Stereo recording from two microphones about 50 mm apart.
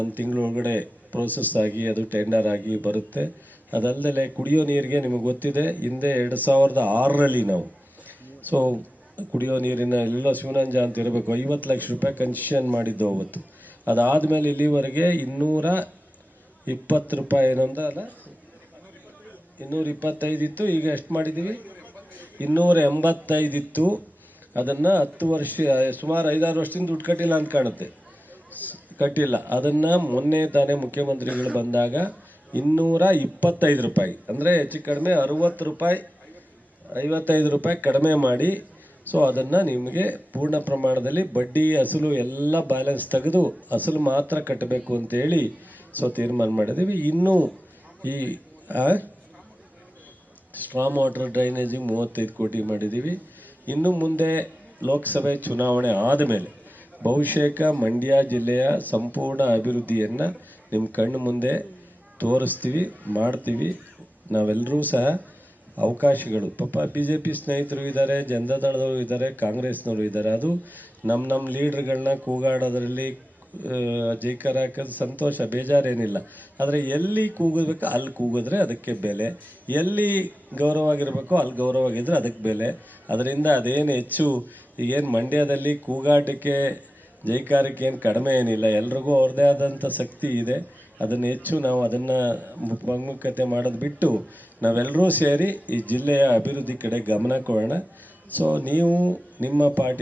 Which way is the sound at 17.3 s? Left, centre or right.
Right.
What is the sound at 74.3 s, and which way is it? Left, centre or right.
Speech, right.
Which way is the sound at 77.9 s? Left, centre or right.
Right.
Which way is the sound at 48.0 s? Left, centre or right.
Left.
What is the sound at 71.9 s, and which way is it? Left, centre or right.
Speech, right.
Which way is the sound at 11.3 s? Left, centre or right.
Left.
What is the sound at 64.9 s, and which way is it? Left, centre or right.
Speech, right.